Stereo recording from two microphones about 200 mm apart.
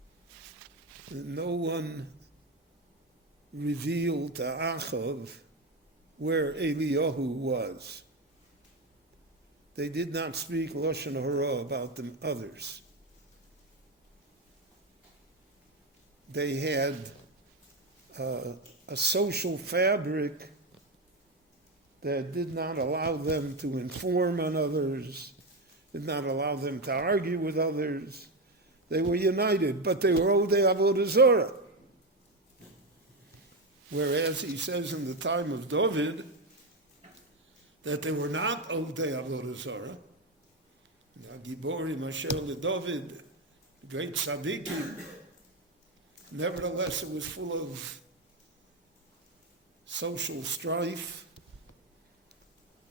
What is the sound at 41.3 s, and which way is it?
A man's voice, 70° right (ahead or behind).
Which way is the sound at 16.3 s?
60° right (ahead or behind).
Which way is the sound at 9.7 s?
55° right (ahead or behind).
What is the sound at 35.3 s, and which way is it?
Speech, 65° right (ahead or behind).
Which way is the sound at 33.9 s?
60° right (ahead or behind).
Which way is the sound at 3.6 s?
55° right (ahead or behind).